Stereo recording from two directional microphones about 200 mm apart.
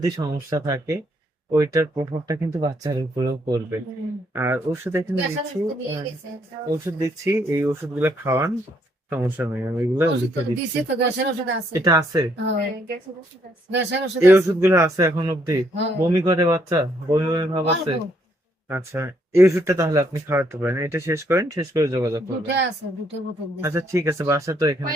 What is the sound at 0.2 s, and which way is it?
Speech, 20° right (ahead or behind).